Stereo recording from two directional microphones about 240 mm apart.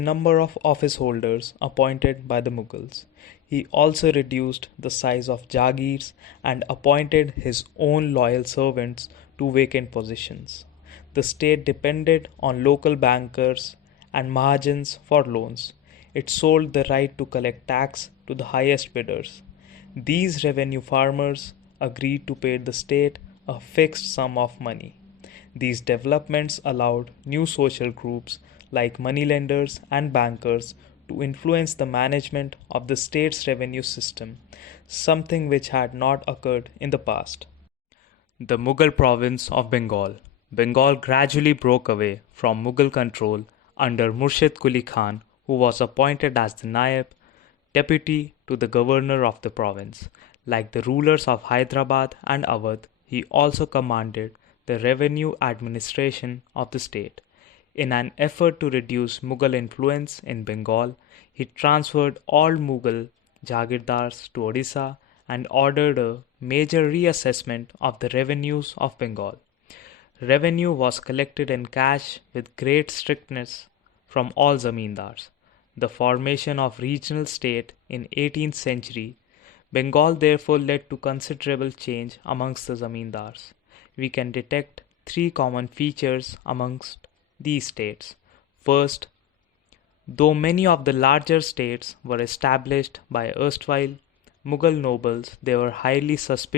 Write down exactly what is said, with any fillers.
number of office holders appointed by the Mughals. He also reduced the size of Jagirs and appointed his own loyal servants to vacant positions. The state depended on local bankers and Mahajans for loans. It sold the right to collect tax to the highest bidders. These revenue farmers agreed to pay the state a fixed sum of money. These developments allowed new social groups like moneylenders and bankers to influence the management of the state's revenue system, something which had not occurred in the past. The Mughal province of Bengal. Bengal gradually broke away from Mughal control under Murshid Quli Khan, who was appointed as the Naib, deputy to the governor of the province. Like the rulers of Hyderabad and Awadh, he also commanded the revenue administration of the state. In an effort to reduce Mughal influence in Bengal, he transferred all Mughal Jagirdars to Odisha and ordered a major reassessment of the revenues of Bengal. Revenue was collected in cash with great strictness from all zamindars. The formation of regional state in eighteenth century, Bengal therefore led to considerable change amongst the zamindars. We can detect three common features amongst these states. First, though many of the larger states were established by erstwhile Mughal nobles, they were highly suspicious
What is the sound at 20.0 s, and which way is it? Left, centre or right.
Speech, left.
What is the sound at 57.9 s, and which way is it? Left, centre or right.
Speech, left.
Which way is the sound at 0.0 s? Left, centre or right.
Left.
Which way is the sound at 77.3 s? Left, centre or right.
Left.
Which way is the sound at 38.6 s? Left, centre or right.
Left.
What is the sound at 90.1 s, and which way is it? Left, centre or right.
Speech, left.